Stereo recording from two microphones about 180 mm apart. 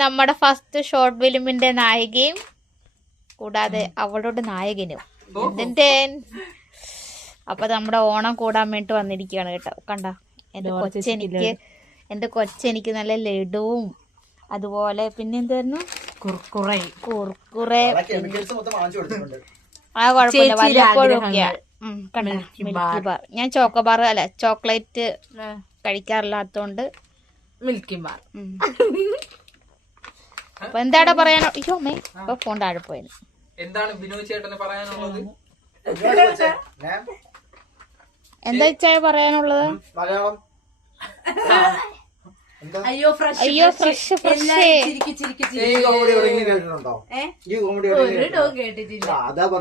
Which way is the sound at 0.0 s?
Centre (ahead or behind).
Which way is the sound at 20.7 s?
15° right (ahead or behind).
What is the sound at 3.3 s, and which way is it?
A woman's voice, centre (ahead or behind).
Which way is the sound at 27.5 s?
25° right (ahead or behind).